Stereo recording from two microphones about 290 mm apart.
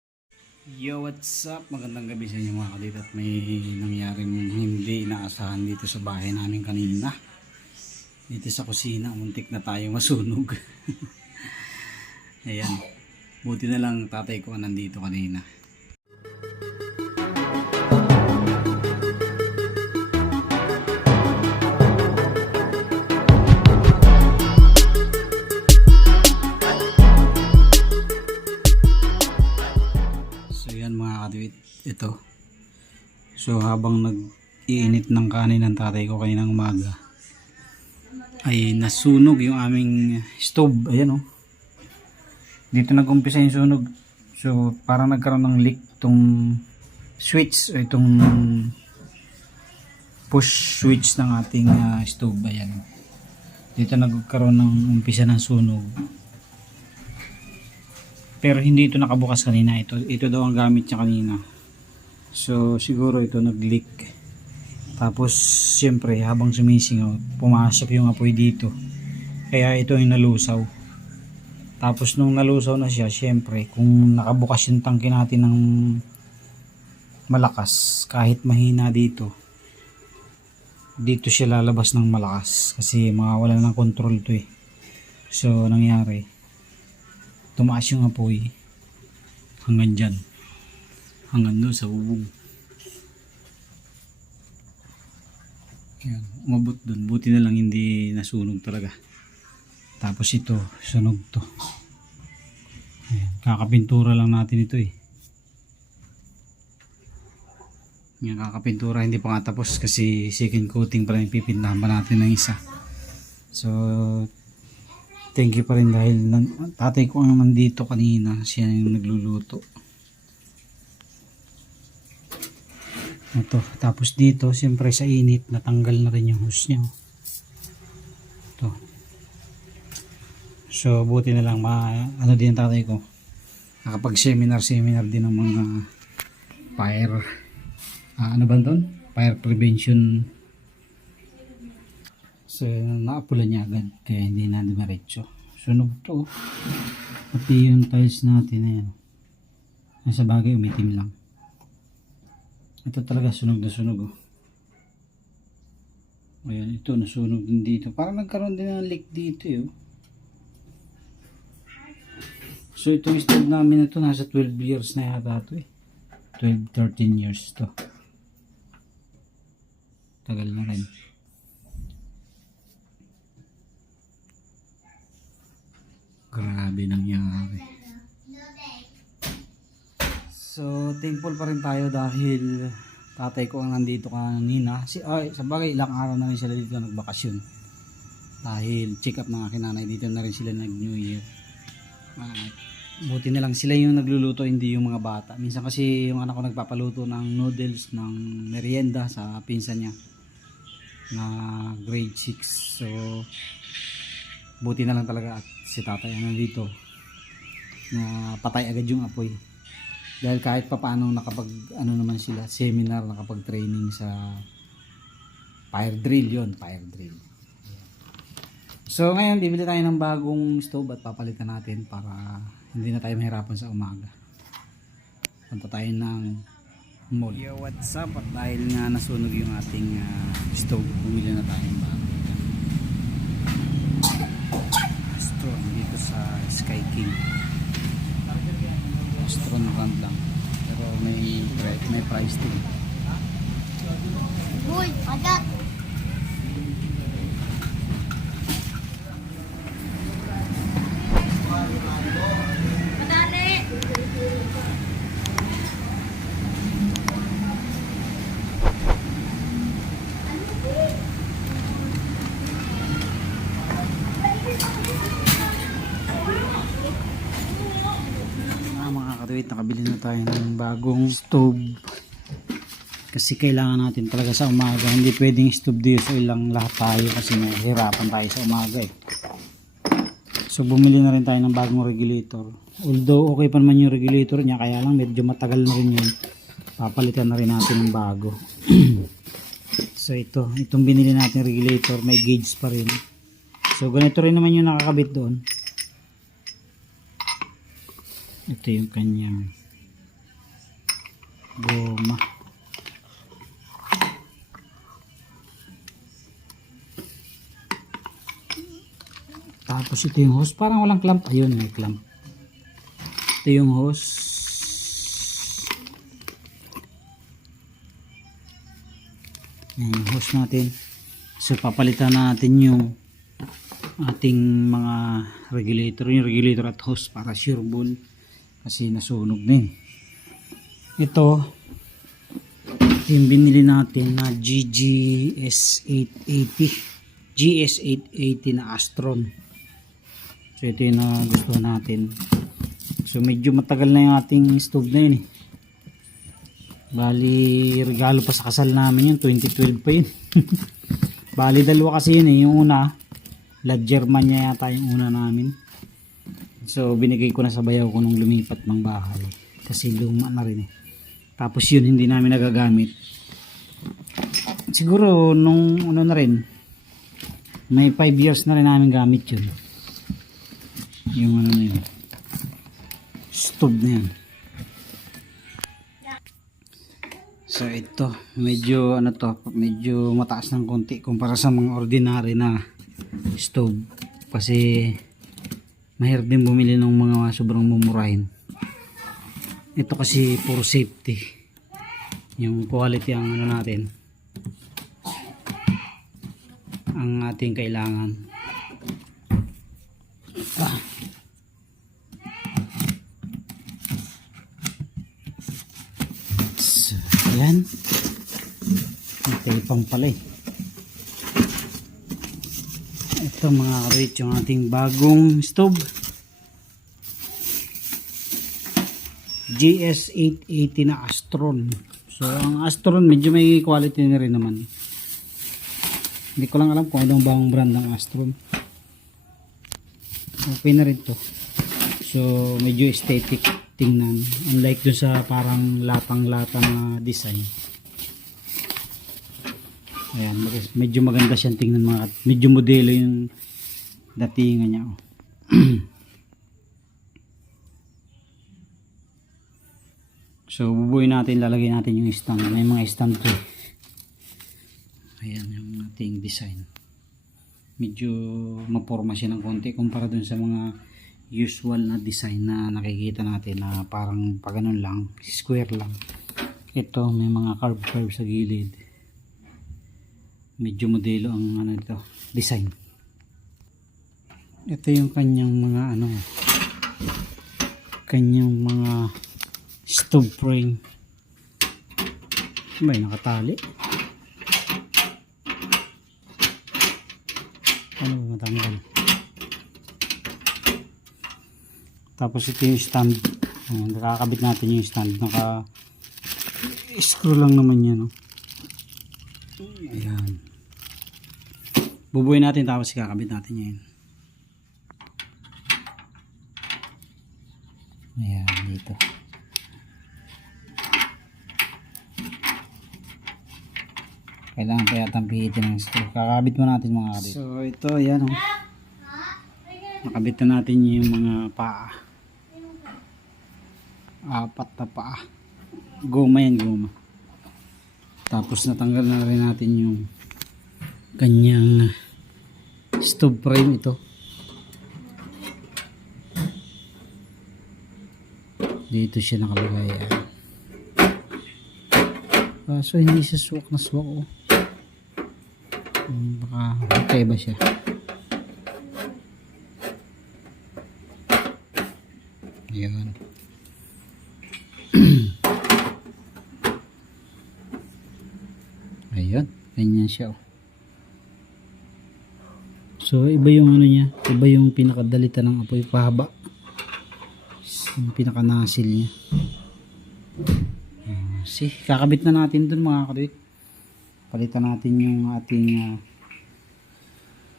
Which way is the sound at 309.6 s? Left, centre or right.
Centre.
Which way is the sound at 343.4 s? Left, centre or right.
Centre.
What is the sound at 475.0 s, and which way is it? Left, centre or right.
Speech, centre.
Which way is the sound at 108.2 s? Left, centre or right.
Centre.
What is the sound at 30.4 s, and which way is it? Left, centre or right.
Music, centre.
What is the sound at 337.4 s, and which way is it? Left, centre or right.
Speech, centre.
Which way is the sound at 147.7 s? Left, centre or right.
Left.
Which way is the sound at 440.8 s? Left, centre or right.
Centre.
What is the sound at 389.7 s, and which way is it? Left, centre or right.
Speech, centre.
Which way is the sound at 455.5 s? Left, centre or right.
Centre.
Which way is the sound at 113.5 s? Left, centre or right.
Centre.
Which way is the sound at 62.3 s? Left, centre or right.
Centre.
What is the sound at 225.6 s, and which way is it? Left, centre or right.
Speech, centre.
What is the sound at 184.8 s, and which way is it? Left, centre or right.
Speech, centre.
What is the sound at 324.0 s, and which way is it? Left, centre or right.
Speech, centre.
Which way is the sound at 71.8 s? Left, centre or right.
Centre.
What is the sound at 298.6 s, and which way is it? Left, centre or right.
Speech, centre.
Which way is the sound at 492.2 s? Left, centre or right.
Centre.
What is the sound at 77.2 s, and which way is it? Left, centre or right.
Speech, centre.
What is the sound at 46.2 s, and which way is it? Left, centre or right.
Music, centre.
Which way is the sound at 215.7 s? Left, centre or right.
Centre.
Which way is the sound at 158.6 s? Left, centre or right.
Left.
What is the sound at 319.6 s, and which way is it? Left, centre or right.
Speech, centre.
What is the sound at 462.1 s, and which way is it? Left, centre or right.
Speech, centre.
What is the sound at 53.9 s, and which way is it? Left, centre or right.
Speech, centre.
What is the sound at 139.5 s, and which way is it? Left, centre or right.
Speech, centre.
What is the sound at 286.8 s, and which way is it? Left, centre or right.
Speech, centre.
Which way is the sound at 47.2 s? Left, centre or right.
Centre.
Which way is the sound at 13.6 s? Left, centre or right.
Centre.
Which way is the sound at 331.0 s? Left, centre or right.
Centre.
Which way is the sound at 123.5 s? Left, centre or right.
Centre.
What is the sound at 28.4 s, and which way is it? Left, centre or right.
Music, centre.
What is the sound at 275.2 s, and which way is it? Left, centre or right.
Speech, centre.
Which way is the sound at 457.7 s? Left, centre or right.
Centre.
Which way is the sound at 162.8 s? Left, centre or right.
Centre.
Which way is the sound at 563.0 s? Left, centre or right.
Centre.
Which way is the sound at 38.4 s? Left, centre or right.
Centre.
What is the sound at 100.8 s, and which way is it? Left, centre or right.
Speech, centre.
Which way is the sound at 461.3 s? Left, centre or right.
Centre.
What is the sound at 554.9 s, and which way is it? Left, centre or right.
Throat clearing, centre.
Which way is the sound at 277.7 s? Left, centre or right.
Centre.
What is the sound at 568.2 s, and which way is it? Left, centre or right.
Speech, left.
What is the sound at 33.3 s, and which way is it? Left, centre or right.
Speech, centre.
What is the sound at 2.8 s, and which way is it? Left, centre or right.
Speech, centre.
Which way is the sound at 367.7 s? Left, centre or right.
Centre.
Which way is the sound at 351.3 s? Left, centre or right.
Centre.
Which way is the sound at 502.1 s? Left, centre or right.
Centre.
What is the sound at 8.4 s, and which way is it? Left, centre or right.
Speech, centre.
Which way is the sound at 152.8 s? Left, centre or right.
Centre.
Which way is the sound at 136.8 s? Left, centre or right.
Centre.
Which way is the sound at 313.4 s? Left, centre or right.
Centre.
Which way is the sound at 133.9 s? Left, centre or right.
Centre.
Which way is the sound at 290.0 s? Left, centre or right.
Centre.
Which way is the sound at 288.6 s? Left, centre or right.
Centre.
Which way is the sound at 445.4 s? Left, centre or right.
Centre.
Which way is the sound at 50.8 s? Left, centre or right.
Centre.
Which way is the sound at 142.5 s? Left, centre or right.
Centre.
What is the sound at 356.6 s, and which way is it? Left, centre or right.
A man's voice, centre.